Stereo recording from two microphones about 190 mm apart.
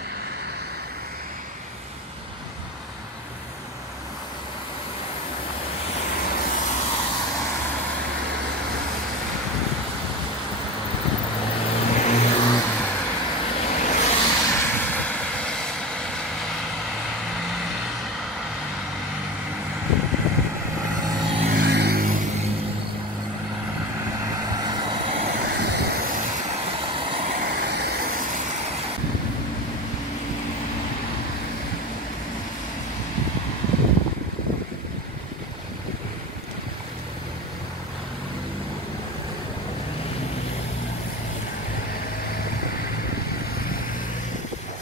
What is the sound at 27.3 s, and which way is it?
Vehicle, 60° right (ahead or behind).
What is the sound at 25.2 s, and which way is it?
Vehicle, 60° right (ahead or behind).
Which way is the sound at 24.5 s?
20° right (ahead or behind).